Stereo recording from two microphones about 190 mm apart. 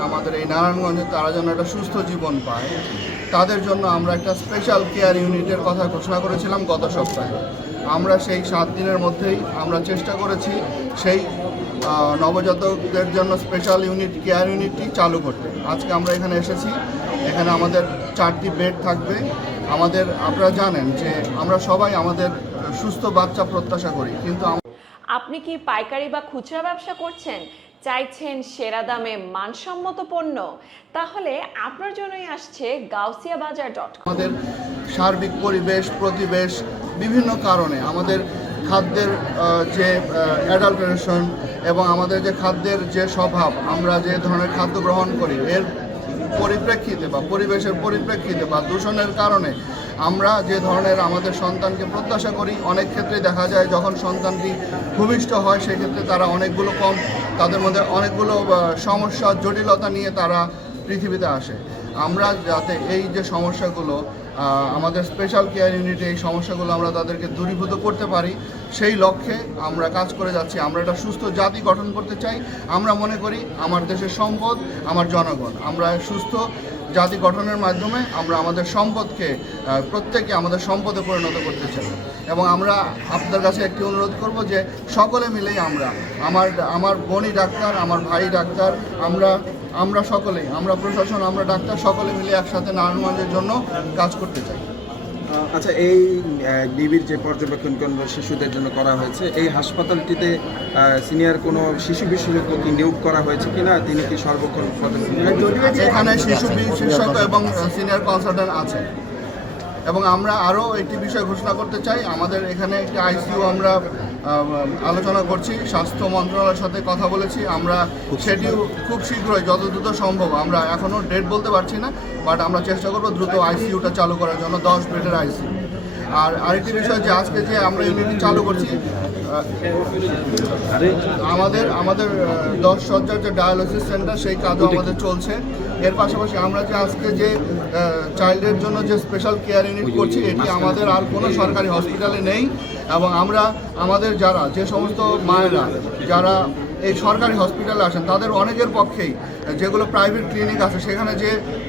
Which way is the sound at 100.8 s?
65° left (ahead or behind).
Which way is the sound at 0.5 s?
Centre (ahead or behind).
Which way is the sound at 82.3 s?
Centre (ahead or behind).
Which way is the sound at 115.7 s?
Centre (ahead or behind).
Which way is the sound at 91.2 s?
Centre (ahead or behind).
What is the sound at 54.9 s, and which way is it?
A man's voice, 5° left (ahead or behind).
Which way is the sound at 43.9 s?
5° right (ahead or behind).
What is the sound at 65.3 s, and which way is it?
A man's voice, 5° left (ahead or behind).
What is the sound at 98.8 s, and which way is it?
Speech, 60° left (ahead or behind).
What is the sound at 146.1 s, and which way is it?
A man's voice, 5° left (ahead or behind).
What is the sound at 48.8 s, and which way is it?
A man's voice, centre (ahead or behind).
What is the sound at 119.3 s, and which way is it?
A man's voice, centre (ahead or behind).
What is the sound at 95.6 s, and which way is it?
Speech, 60° left (ahead or behind).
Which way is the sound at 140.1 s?
Centre (ahead or behind).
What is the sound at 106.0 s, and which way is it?
A man's voice, centre (ahead or behind).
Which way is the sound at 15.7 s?
Centre (ahead or behind).